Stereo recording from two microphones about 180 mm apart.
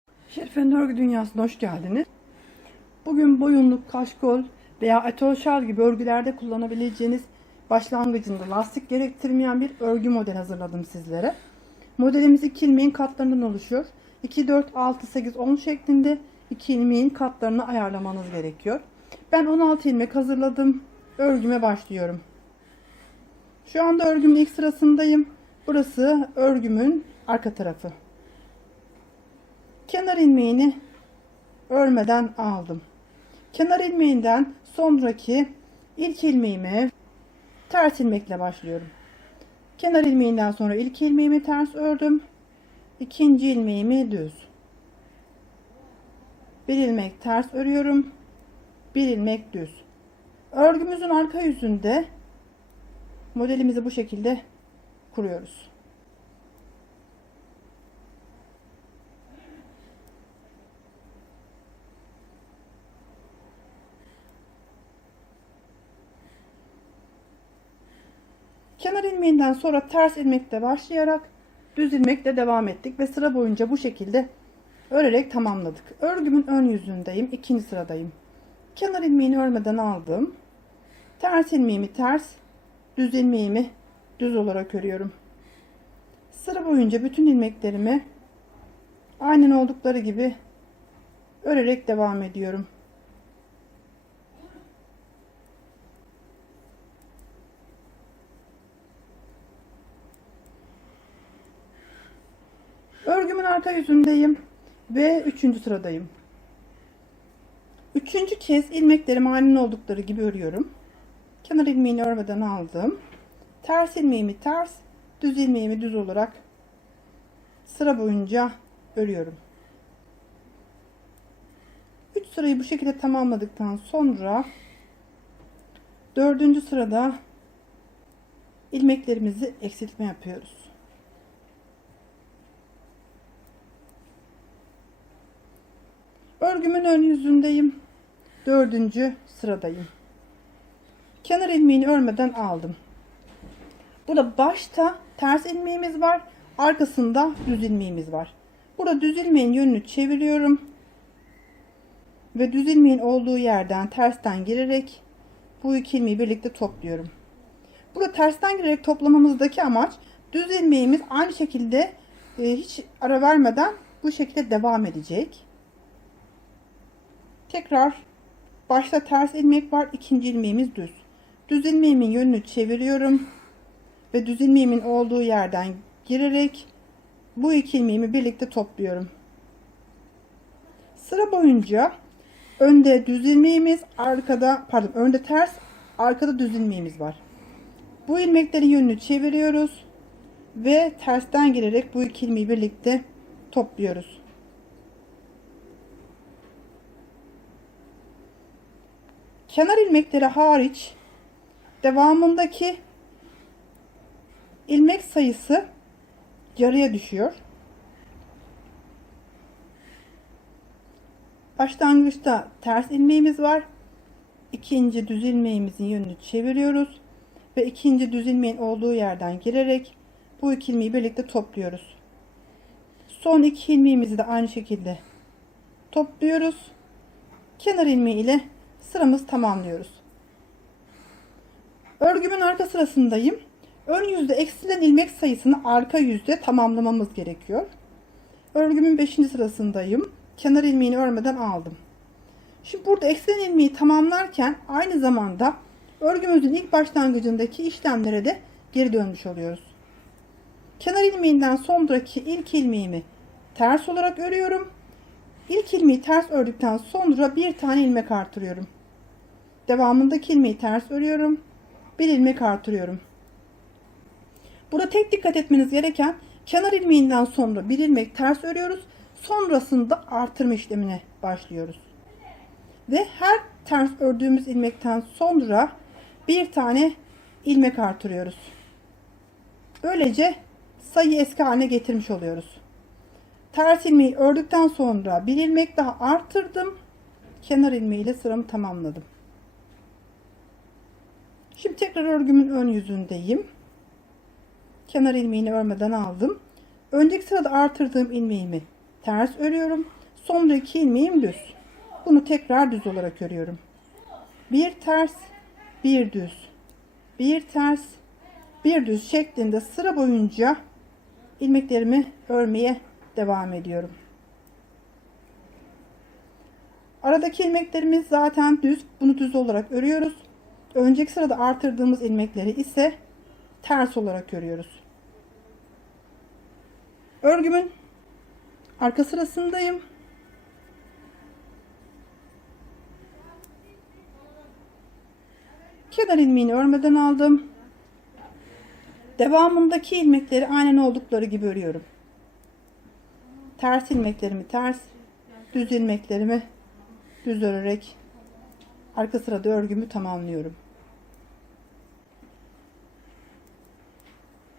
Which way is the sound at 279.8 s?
25° left (ahead or behind).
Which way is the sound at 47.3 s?
25° left (ahead or behind).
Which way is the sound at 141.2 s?
25° left (ahead or behind).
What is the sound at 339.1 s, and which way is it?
A woman's voice, 25° left (ahead or behind).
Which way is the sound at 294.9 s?
25° left (ahead or behind).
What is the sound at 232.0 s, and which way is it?
A woman's voice, 25° left (ahead or behind).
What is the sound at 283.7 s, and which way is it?
A woman's voice, 25° left (ahead or behind).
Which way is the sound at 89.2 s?
25° left (ahead or behind).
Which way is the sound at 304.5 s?
25° left (ahead or behind).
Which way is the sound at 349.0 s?
25° left (ahead or behind).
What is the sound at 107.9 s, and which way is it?
Speech, 25° left (ahead or behind).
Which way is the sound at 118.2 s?
25° left (ahead or behind).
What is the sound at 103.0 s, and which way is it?
A man's voice, 20° left (ahead or behind).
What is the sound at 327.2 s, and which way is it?
Speech, 40° left (ahead or behind).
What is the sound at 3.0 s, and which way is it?
A woman's voice, 20° left (ahead or behind).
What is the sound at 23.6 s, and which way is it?
A woman's voice, 25° left (ahead or behind).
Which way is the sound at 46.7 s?
25° left (ahead or behind).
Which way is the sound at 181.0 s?
30° left (ahead or behind).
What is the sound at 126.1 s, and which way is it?
A woman's voice, 25° left (ahead or behind).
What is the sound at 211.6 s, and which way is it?
A woman's voice, 25° left (ahead or behind).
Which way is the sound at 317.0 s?
25° left (ahead or behind).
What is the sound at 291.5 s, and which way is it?
A woman's voice, 25° left (ahead or behind).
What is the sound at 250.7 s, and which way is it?
A woman's voice, 25° left (ahead or behind).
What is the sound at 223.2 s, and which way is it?
A woman's voice, 30° left (ahead or behind).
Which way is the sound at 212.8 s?
25° left (ahead or behind).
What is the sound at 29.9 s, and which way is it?
A woman's voice, 25° left (ahead or behind).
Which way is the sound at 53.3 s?
25° left (ahead or behind).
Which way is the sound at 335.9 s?
25° left (ahead or behind).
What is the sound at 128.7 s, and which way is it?
A woman's voice, 25° left (ahead or behind).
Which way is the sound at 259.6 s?
25° left (ahead or behind).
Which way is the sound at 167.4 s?
25° left (ahead or behind).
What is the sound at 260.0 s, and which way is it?
Speech, 20° left (ahead or behind).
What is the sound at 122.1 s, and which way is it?
A woman's voice, 25° left (ahead or behind).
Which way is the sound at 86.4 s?
25° left (ahead or behind).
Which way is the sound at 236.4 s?
25° left (ahead or behind).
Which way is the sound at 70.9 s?
20° left (ahead or behind).